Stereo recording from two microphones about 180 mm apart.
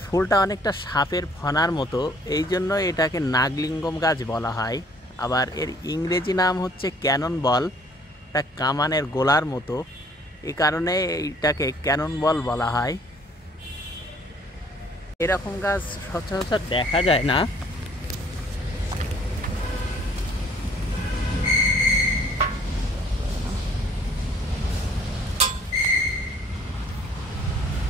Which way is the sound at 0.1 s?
15° left (ahead or behind).